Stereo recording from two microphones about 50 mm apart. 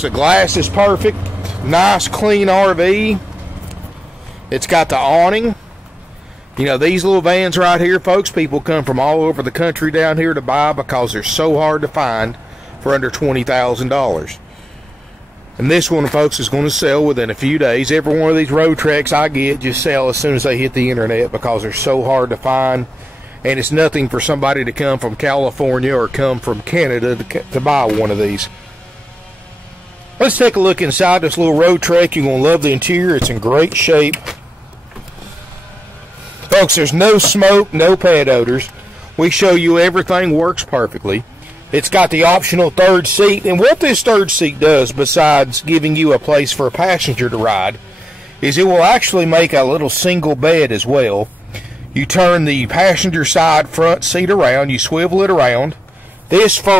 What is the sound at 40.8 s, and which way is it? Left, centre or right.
Speech, right.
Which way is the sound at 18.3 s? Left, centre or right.
Right.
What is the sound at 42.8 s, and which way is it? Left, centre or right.
Speech, right.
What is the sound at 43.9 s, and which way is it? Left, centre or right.
Speech, centre.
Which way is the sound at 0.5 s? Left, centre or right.
Right.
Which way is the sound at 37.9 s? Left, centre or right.
Right.